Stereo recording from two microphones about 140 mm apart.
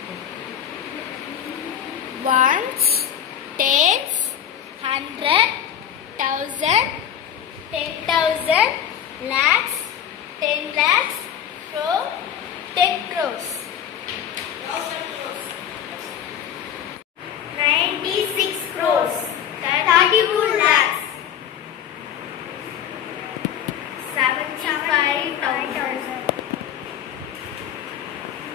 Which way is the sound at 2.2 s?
70° right (ahead or behind).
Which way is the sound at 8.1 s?
10° right (ahead or behind).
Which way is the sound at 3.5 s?
70° right (ahead or behind).